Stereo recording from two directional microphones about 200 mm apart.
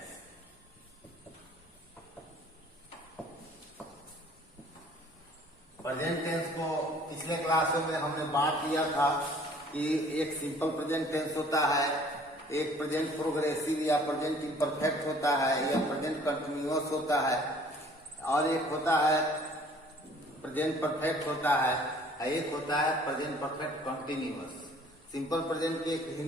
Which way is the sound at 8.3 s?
15° left (ahead or behind).